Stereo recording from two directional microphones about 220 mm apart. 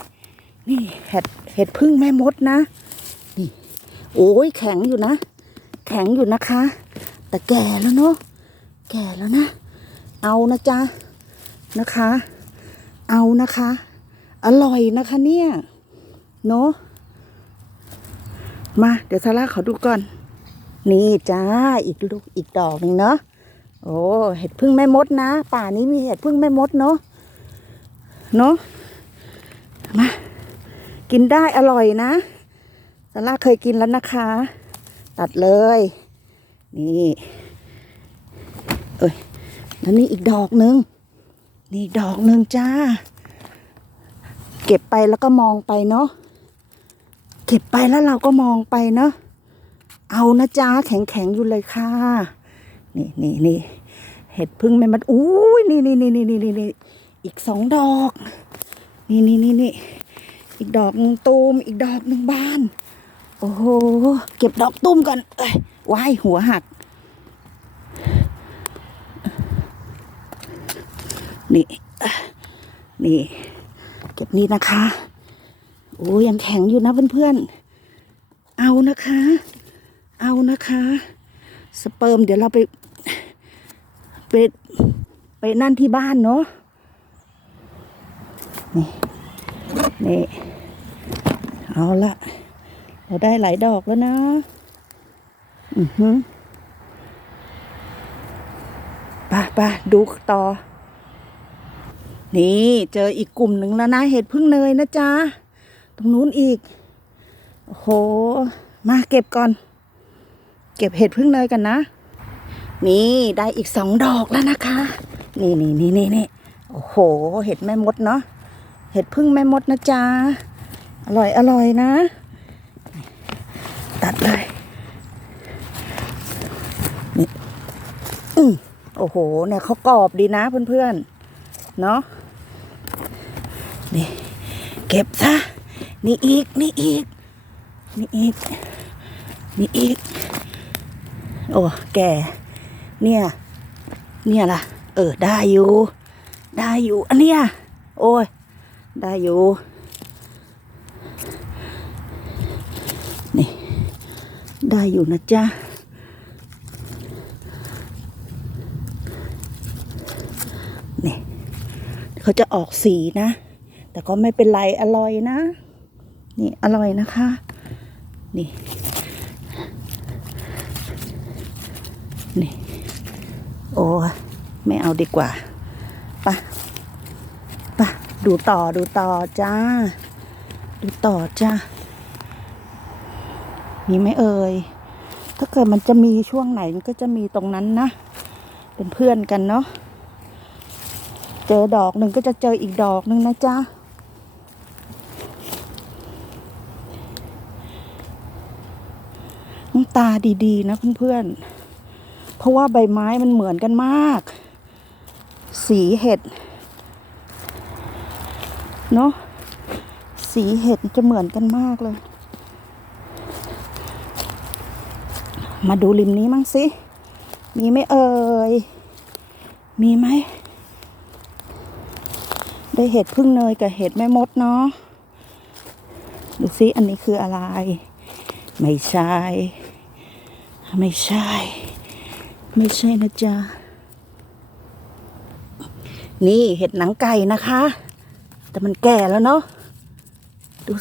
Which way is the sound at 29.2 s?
5° left (ahead or behind).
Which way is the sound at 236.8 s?
5° right (ahead or behind).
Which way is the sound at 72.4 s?
20° left (ahead or behind).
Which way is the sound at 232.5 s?
25° left (ahead or behind).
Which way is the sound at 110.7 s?
Centre (ahead or behind).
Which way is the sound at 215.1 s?
10° left (ahead or behind).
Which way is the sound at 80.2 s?
35° left (ahead or behind).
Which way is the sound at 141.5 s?
5° right (ahead or behind).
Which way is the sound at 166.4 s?
5° left (ahead or behind).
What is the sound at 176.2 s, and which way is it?
Speech, 15° left (ahead or behind).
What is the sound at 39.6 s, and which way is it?
Speech, 20° left (ahead or behind).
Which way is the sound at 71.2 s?
35° left (ahead or behind).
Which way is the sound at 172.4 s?
5° right (ahead or behind).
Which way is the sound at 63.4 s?
10° left (ahead or behind).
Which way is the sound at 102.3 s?
5° left (ahead or behind).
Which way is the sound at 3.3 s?
20° left (ahead or behind).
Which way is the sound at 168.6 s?
30° left (ahead or behind).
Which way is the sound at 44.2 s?
5° left (ahead or behind).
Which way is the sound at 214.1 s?
25° left (ahead or behind).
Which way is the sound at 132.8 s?
50° left (ahead or behind).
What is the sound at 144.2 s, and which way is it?
Speech, centre (ahead or behind).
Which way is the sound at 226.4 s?
10° left (ahead or behind).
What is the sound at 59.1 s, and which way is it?
Speech, 30° left (ahead or behind).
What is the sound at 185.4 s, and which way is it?
Speech, 10° right (ahead or behind).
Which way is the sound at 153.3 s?
20° left (ahead or behind).